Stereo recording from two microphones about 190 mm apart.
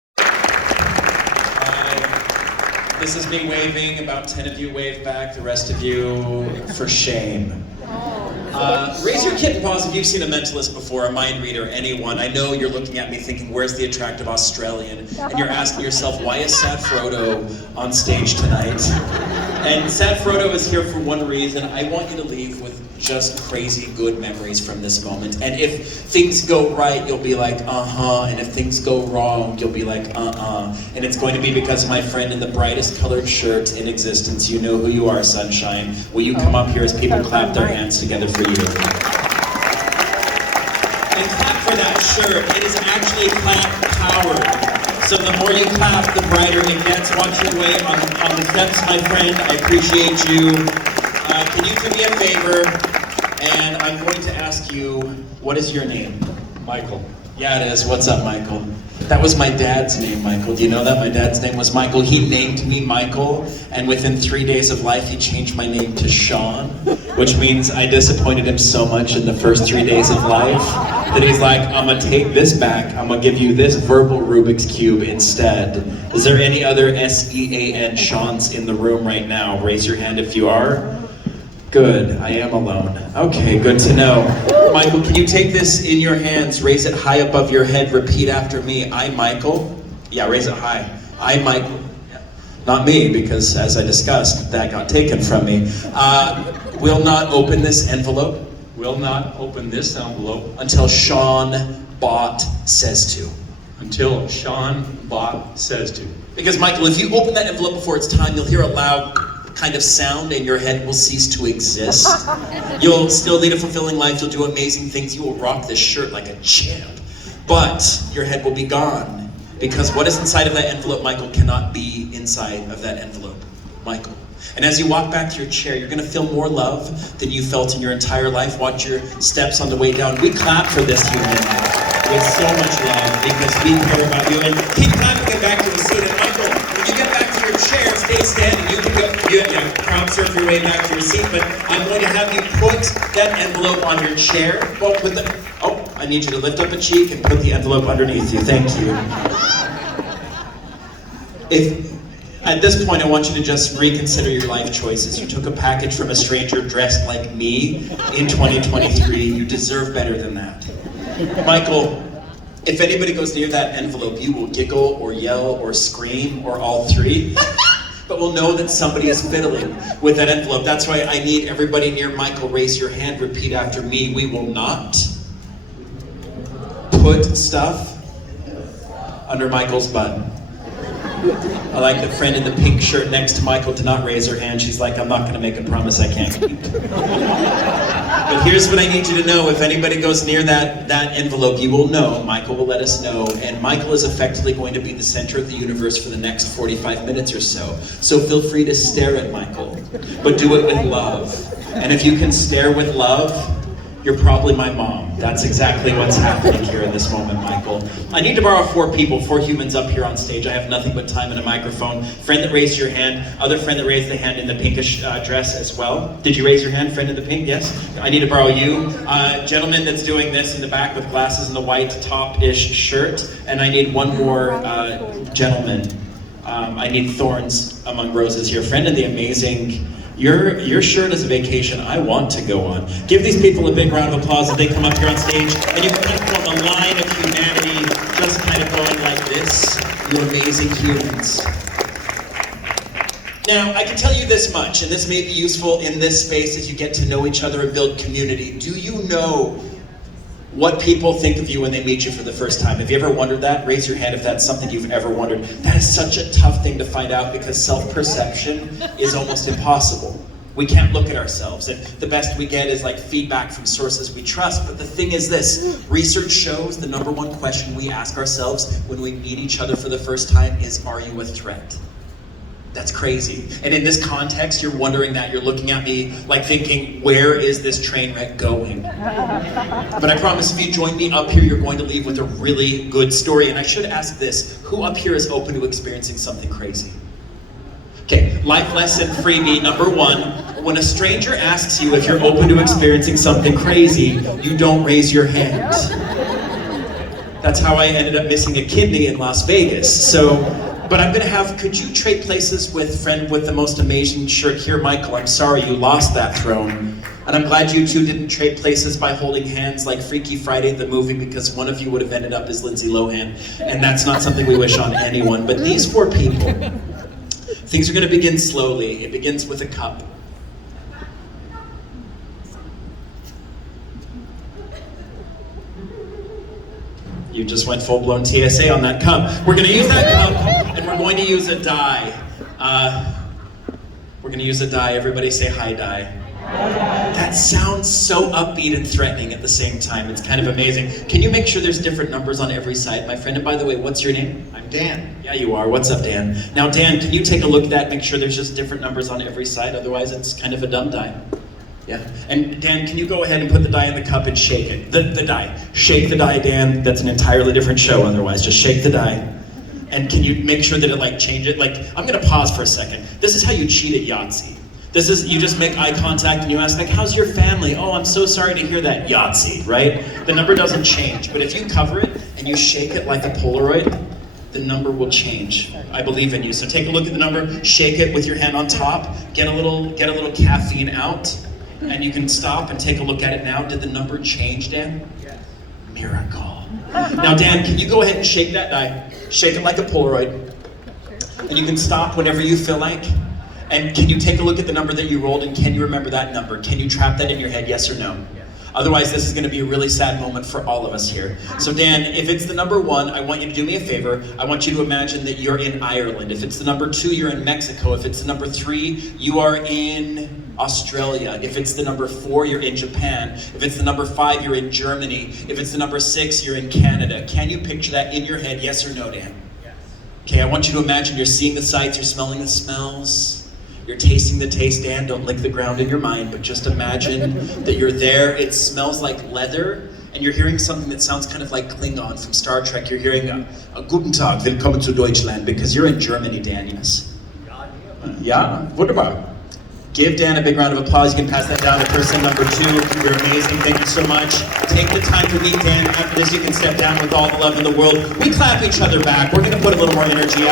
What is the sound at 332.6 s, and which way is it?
Speech, 25° left (ahead or behind).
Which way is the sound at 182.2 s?
25° left (ahead or behind).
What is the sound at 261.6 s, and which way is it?
A man's voice, 25° left (ahead or behind).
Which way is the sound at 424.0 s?
25° left (ahead or behind).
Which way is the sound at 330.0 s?
20° right (ahead or behind).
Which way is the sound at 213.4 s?
25° left (ahead or behind).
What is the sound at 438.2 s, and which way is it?
Speech, 20° left (ahead or behind).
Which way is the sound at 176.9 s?
25° left (ahead or behind).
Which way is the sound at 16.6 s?
40° right (ahead or behind).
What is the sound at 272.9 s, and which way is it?
A man's voice, 20° left (ahead or behind).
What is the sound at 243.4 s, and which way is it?
A man's voice, 25° left (ahead or behind).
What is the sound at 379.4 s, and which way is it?
A man's voice, 20° left (ahead or behind).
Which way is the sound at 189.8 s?
15° left (ahead or behind).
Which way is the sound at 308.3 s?
20° left (ahead or behind).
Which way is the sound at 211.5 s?
25° left (ahead or behind).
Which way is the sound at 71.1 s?
25° left (ahead or behind).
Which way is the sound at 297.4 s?
20° left (ahead or behind).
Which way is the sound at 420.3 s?
25° left (ahead or behind).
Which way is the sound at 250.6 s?
25° left (ahead or behind).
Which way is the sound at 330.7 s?
25° left (ahead or behind).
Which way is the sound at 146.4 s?
20° left (ahead or behind).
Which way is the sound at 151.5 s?
20° left (ahead or behind).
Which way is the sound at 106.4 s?
20° left (ahead or behind).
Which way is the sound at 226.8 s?
30° left (ahead or behind).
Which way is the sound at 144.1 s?
25° left (ahead or behind).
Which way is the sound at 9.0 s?
25° left (ahead or behind).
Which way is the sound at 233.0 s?
30° left (ahead or behind).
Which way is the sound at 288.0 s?
25° left (ahead or behind).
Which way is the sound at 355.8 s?
25° left (ahead or behind).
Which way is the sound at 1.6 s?
60° right (ahead or behind).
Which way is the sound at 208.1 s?
25° left (ahead or behind).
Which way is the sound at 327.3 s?
25° left (ahead or behind).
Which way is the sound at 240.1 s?
55° right (ahead or behind).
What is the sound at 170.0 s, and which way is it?
A man's voice, 25° left (ahead or behind).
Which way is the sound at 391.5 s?
20° left (ahead or behind).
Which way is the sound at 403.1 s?
25° left (ahead or behind).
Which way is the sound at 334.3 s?
25° left (ahead or behind).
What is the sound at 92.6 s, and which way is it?
A man's voice, 20° left (ahead or behind).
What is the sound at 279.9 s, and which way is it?
A man's voice, 20° left (ahead or behind).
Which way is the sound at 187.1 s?
45° right (ahead or behind).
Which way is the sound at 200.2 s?
25° left (ahead or behind).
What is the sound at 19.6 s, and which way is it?
A man's voice, 25° left (ahead or behind).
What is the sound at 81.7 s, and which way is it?
A man's voice, 25° left (ahead or behind).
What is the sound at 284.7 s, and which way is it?
A man's voice, 20° left (ahead or behind).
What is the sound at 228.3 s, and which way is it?
A man's voice, 30° left (ahead or behind).